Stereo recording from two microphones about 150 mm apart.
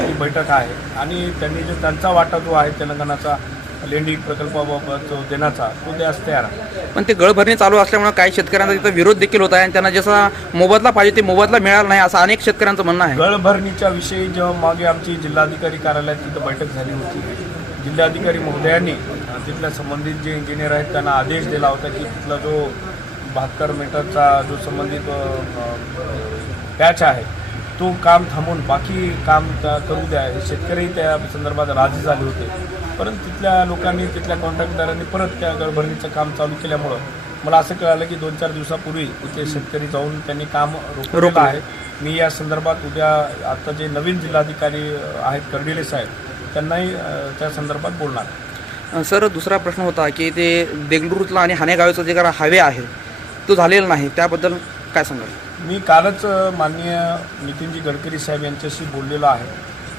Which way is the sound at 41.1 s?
Centre (ahead or behind).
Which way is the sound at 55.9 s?
Centre (ahead or behind).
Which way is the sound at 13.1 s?
25° left (ahead or behind).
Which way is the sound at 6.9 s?
Centre (ahead or behind).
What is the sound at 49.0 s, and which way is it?
Speech, centre (ahead or behind).